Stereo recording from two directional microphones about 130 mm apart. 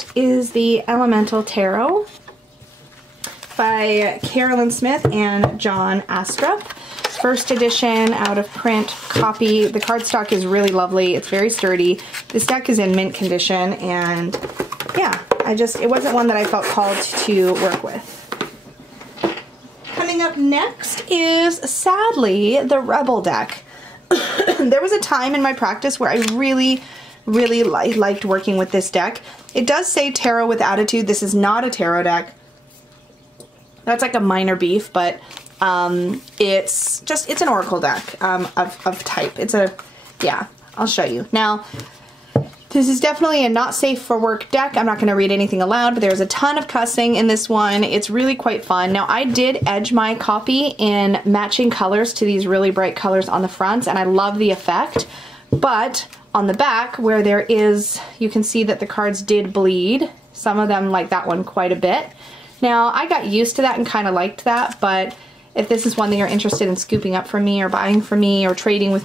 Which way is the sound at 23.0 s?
Centre (ahead or behind).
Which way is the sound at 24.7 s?
5° left (ahead or behind).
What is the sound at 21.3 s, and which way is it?
Speech, centre (ahead or behind).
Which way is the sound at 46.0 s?
Centre (ahead or behind).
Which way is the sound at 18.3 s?
35° right (ahead or behind).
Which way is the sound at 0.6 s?
5° right (ahead or behind).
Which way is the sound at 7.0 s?
Centre (ahead or behind).